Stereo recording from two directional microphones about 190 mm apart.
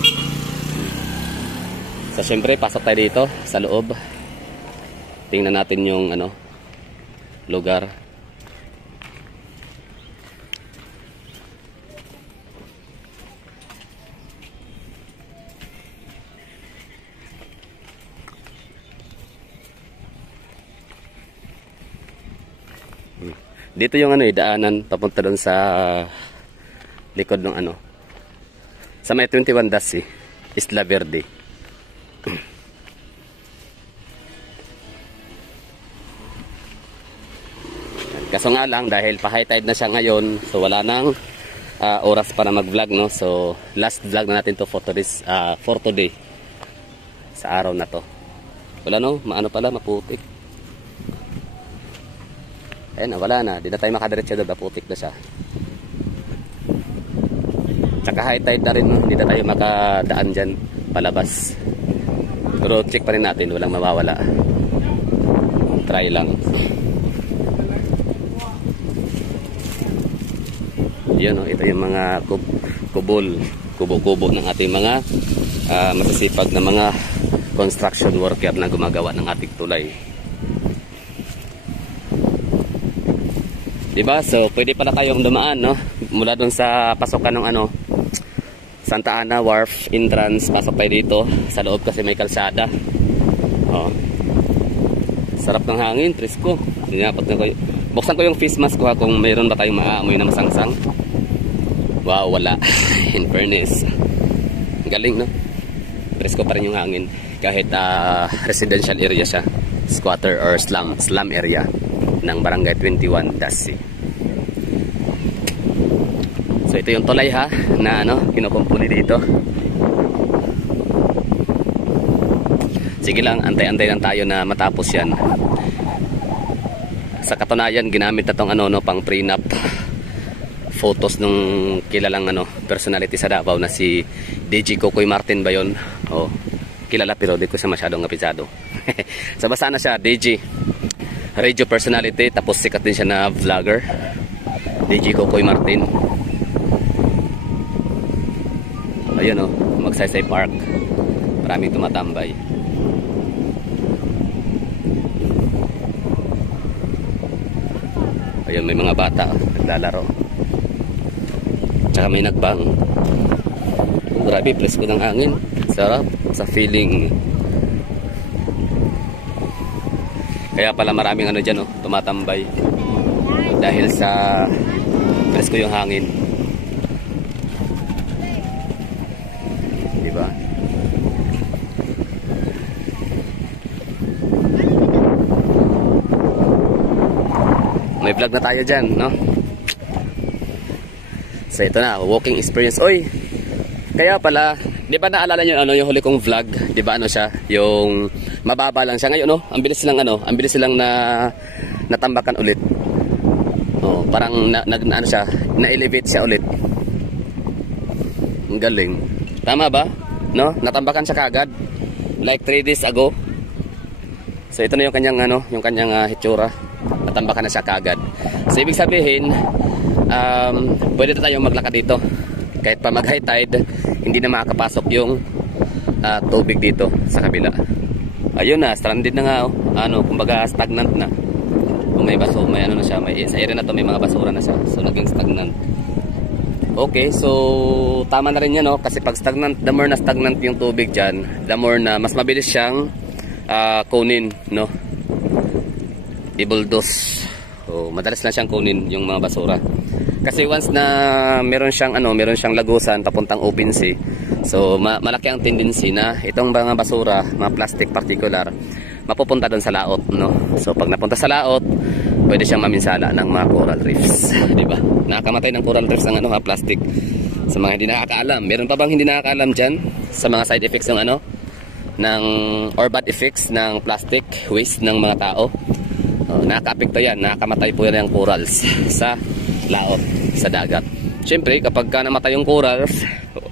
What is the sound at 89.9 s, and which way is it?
Speech, 40° right (ahead or behind).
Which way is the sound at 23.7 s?
10° right (ahead or behind).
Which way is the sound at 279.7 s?
40° right (ahead or behind).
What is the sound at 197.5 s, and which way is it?
Speech, 5° right (ahead or behind).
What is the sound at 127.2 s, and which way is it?
Speech, centre (ahead or behind).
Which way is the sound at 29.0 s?
10° right (ahead or behind).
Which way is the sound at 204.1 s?
20° right (ahead or behind).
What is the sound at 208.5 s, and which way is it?
Speech, 15° right (ahead or behind).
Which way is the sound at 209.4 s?
5° left (ahead or behind).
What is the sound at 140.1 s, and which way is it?
Speech, centre (ahead or behind).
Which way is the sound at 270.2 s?
25° right (ahead or behind).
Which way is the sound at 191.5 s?
15° right (ahead or behind).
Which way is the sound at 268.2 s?
55° right (ahead or behind).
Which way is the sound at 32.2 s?
10° right (ahead or behind).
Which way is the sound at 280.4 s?
25° right (ahead or behind).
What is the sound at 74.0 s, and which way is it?
Speech, 35° right (ahead or behind).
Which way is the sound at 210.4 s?
15° right (ahead or behind).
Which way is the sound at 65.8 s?
25° right (ahead or behind).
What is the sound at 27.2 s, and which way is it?
Speech, 15° right (ahead or behind).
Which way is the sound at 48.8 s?
30° right (ahead or behind).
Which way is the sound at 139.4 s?
15° right (ahead or behind).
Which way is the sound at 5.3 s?
30° right (ahead or behind).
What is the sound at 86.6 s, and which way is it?
Speech, 10° right (ahead or behind).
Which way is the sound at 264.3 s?
25° right (ahead or behind).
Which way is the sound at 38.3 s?
20° right (ahead or behind).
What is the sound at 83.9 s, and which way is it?
Speech, 25° right (ahead or behind).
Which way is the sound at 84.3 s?
40° right (ahead or behind).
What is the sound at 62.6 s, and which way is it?
Speech, 20° right (ahead or behind).